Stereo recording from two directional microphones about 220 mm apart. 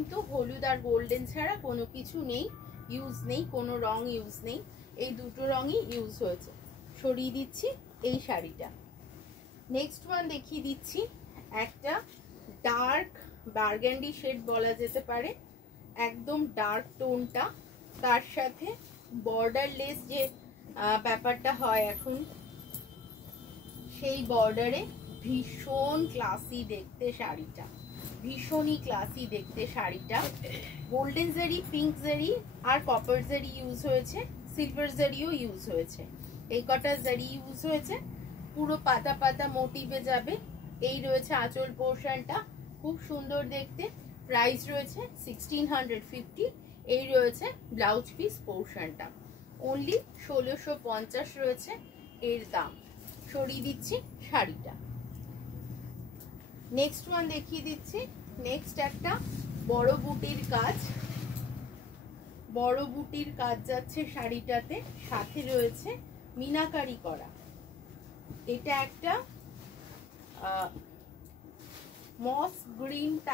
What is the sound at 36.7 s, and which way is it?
A woman's voice, 15° left (ahead or behind).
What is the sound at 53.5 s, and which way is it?
A woman's voice, 15° left (ahead or behind).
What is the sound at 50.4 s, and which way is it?
A woman's voice, 10° left (ahead or behind).